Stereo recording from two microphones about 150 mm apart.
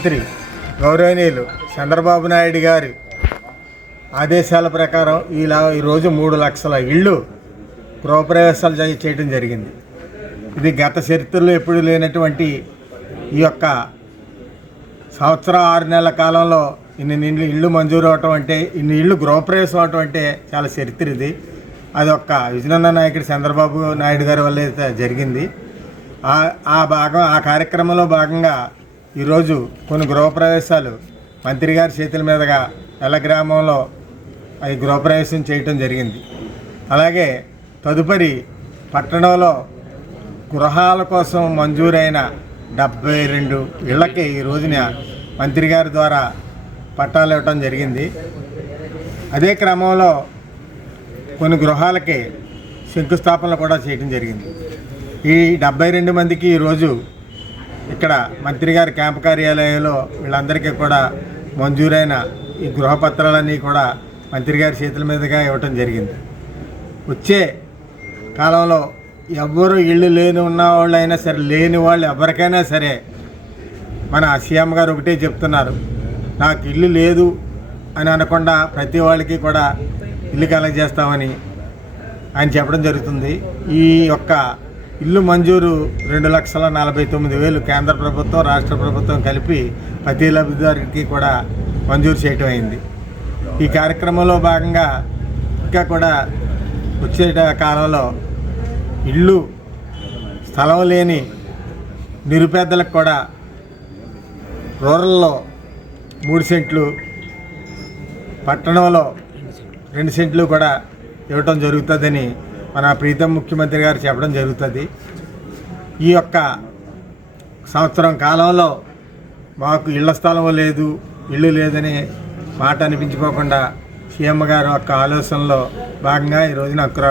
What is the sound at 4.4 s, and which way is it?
A man's voice, 10° right (ahead or behind).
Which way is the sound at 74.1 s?
10° right (ahead or behind).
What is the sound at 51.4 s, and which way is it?
Speech, 15° right (ahead or behind).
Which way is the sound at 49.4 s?
10° right (ahead or behind).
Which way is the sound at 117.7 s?
15° right (ahead or behind).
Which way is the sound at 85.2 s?
15° right (ahead or behind).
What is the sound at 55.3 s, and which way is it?
Speech, 10° right (ahead or behind).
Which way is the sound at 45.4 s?
15° right (ahead or behind).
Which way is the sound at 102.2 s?
15° right (ahead or behind).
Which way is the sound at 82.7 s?
15° right (ahead or behind).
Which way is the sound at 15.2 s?
15° right (ahead or behind).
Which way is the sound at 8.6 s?
10° right (ahead or behind).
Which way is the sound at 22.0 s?
15° right (ahead or behind).